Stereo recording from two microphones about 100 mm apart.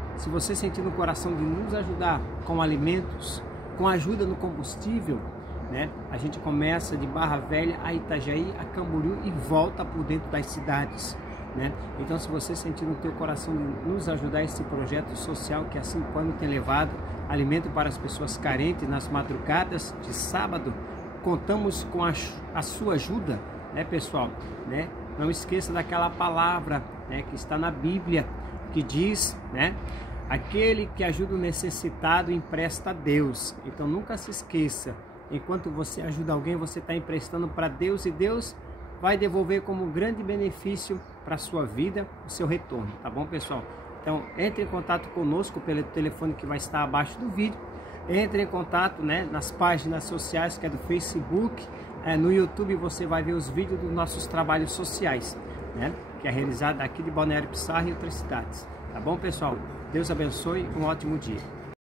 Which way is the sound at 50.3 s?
40° left (ahead or behind).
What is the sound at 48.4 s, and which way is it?
Speech, 30° left (ahead or behind).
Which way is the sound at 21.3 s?
45° left (ahead or behind).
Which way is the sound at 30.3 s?
35° left (ahead or behind).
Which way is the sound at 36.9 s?
30° left (ahead or behind).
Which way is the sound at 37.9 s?
50° left (ahead or behind).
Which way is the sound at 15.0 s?
35° left (ahead or behind).